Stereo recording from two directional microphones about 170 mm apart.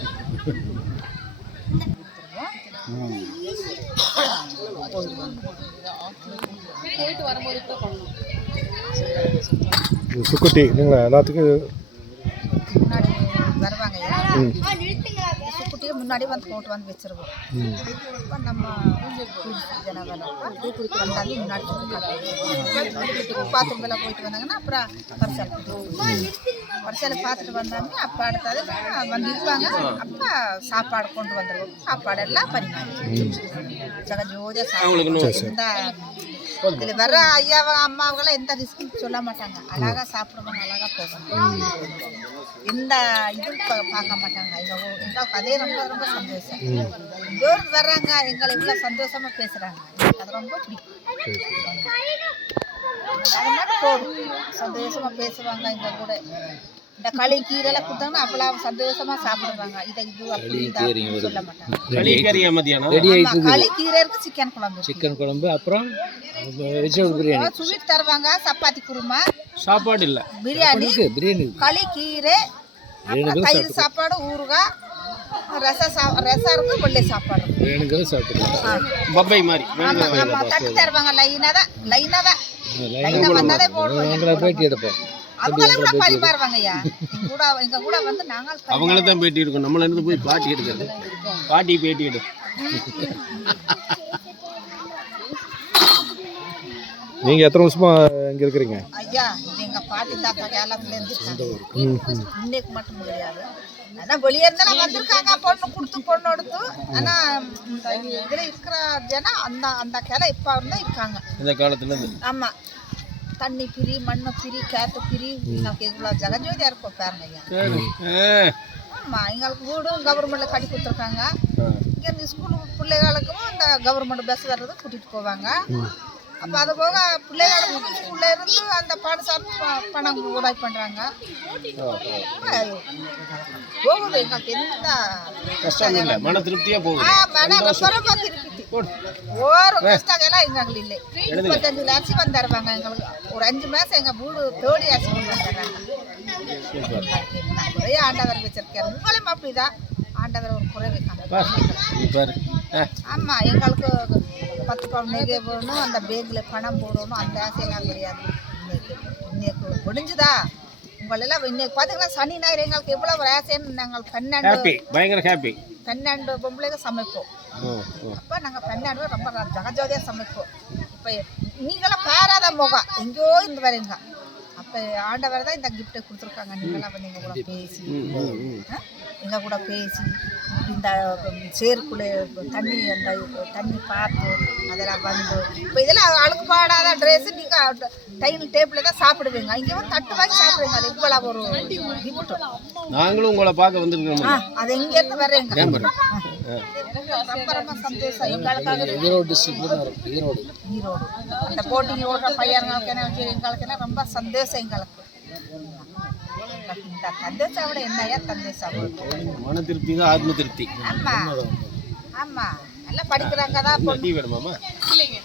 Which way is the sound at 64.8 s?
60° right (ahead or behind).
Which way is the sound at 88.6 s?
45° right (ahead or behind).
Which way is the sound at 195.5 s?
65° right (ahead or behind).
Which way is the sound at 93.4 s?
60° right (ahead or behind).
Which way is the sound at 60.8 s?
45° right (ahead or behind).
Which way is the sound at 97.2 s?
5° right (ahead or behind).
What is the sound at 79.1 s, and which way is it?
Speech, 50° right (ahead or behind).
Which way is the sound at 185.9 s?
15° left (ahead or behind).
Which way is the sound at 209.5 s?
55° right (ahead or behind).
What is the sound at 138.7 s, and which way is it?
Speech, 60° right (ahead or behind).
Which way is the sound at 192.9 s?
60° right (ahead or behind).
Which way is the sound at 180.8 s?
15° left (ahead or behind).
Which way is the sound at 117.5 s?
60° right (ahead or behind).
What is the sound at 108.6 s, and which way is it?
Speech, 5° left (ahead or behind).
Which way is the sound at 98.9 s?
15° left (ahead or behind).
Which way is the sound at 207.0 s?
10° left (ahead or behind).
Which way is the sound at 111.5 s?
60° right (ahead or behind).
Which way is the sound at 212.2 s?
10° left (ahead or behind).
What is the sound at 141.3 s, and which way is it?
Speech, 60° right (ahead or behind).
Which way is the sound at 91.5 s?
45° right (ahead or behind).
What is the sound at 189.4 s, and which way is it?
Speech, 5° left (ahead or behind).